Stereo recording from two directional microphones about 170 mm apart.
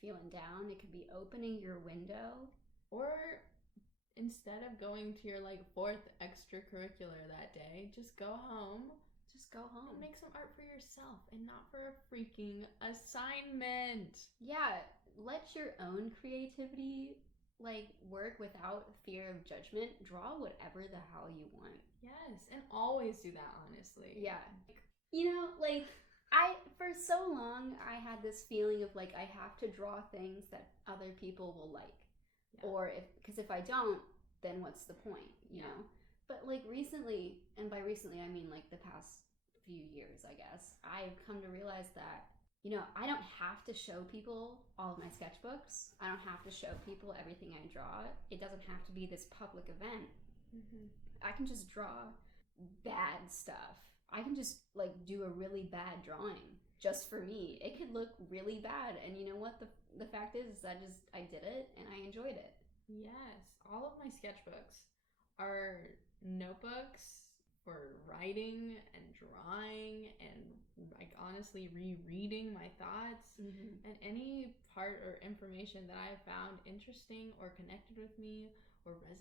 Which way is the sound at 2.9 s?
35° left (ahead or behind).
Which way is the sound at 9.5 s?
30° right (ahead or behind).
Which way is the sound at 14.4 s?
30° right (ahead or behind).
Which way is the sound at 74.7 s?
35° left (ahead or behind).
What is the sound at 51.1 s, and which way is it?
Speech, 35° right (ahead or behind).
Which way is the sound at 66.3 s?
40° left (ahead or behind).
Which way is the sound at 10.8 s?
30° left (ahead or behind).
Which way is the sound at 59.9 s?
30° right (ahead or behind).